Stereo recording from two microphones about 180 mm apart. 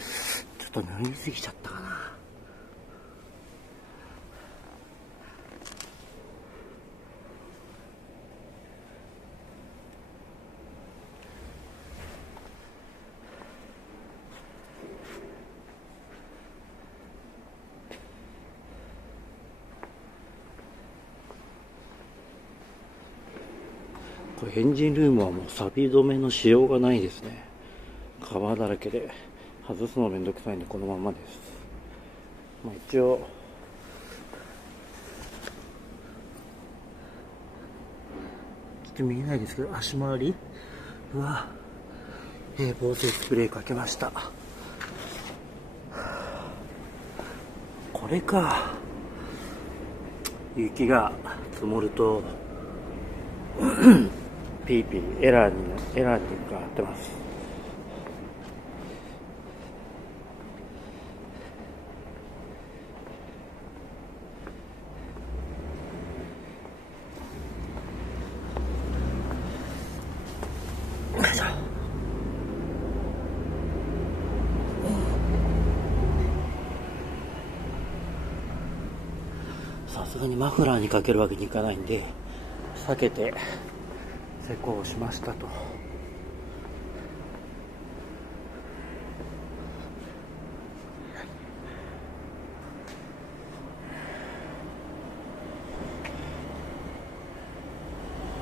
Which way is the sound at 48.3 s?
15° right (ahead or behind).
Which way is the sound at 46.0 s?
15° right (ahead or behind).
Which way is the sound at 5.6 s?
20° left (ahead or behind).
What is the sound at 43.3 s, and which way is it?
Speech, 15° right (ahead or behind).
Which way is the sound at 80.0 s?
40° right (ahead or behind).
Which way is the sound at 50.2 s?
10° right (ahead or behind).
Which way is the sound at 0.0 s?
15° left (ahead or behind).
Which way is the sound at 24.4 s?
10° left (ahead or behind).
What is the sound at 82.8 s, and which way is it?
Speech, 30° right (ahead or behind).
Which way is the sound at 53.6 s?
10° right (ahead or behind).